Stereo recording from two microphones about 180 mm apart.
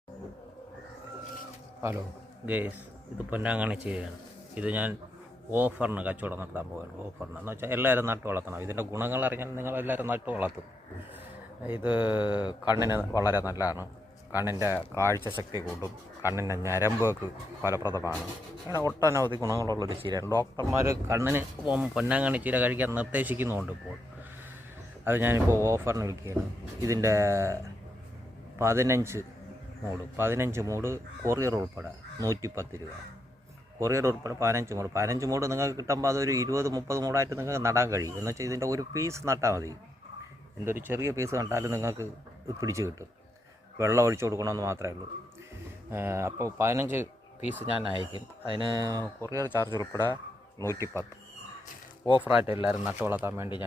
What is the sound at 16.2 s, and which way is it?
Speech, 15° right (ahead or behind).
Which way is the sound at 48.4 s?
30° right (ahead or behind).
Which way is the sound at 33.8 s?
15° right (ahead or behind).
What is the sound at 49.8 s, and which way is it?
Speech, 15° left (ahead or behind).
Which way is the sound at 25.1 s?
10° right (ahead or behind).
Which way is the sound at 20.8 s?
15° right (ahead or behind).